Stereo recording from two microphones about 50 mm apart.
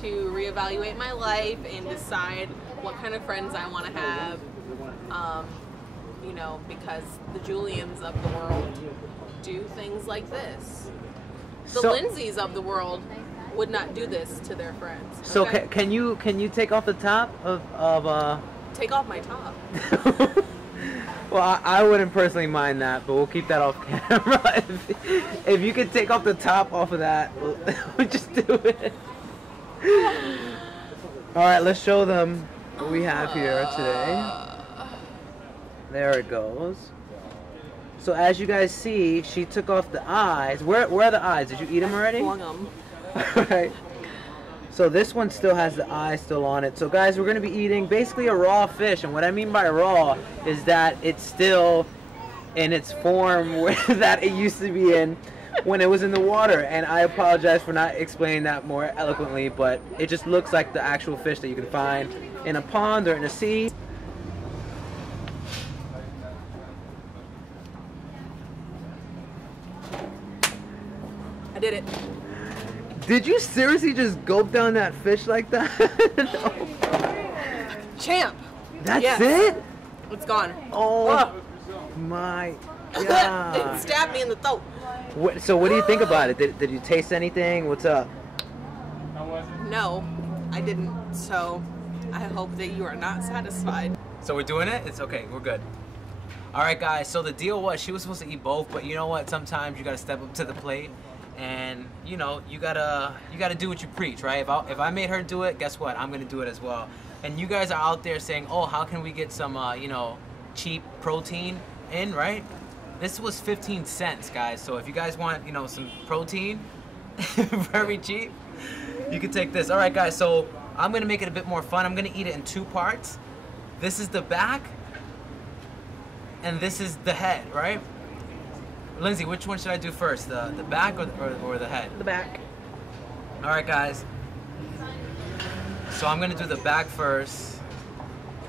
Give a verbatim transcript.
to reevaluate my life and decide what kind of friends I want to have, um, you know, because the Julians of the world do things like this. The so, Lindsays of the world would not do this to their friends. Okay? So can, can you can you take off the top of, of uh... Take off my top. Well, I, I wouldn't personally mind that, but we'll keep that off camera. if, if you could take off the top off of that, we'll, we'll just do it. Alright, let's show them what we have here today. There it goes. So as you guys see, she took off the eyes. Where, where are the eyes? Did you eat them already? I flung them. Alright. So this one still has the eye still on it. So guys, we're going to be eating basically a raw fish. And what I mean by raw is that it's still in its form that it used to be in when it was in the water. And I apologize for not explaining that more eloquently, but it just looks like the actual fish that you can find in a pond or in a sea. I did it. Did you seriously just gulp down that fish like that? No. Champ. That's yes. it? It's gone. Oh, oh. my God. It stabbed me in the throat. What, so what do you think about it? Did, did you taste anything? What's up? No, I didn't. So I hope that you are not satisfied. So we're doing it? It's okay. We're good. All right, guys. So the deal was she was supposed to eat both, but you know what? Sometimes you got to step up to the plate. And you know, you gotta you gotta do what you preach, right? If I if I made her do it, guess what? I'm gonna do it as well. And you guys are out there saying, oh, how can we get some uh, you know, cheap protein in, right? This was fifteen cents, guys. So if you guys want, you know, some protein, very cheap, you can take this. All right, guys. So I'm gonna make it a bit more fun. I'm gonna eat it in two parts. This is the back, and this is the head, right? Lindsay, which one should I do first? The, the back or the, or, or the head? The back. Alright, guys. So I'm going to do the back first.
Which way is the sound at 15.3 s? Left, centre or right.
Left.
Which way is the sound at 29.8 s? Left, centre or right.
Centre.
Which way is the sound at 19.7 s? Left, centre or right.
Left.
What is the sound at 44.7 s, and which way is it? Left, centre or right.
Speech, left.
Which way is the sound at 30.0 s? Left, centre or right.
Centre.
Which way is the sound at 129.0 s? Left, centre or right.
Centre.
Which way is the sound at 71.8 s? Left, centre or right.
Centre.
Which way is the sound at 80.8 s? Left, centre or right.
Left.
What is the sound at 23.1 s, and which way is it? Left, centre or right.
Speech, left.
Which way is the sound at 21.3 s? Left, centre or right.
Left.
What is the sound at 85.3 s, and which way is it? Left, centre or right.
Speech, left.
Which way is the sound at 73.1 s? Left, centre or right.
Centre.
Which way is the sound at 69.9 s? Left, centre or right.
Centre.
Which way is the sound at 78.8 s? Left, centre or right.
Centre.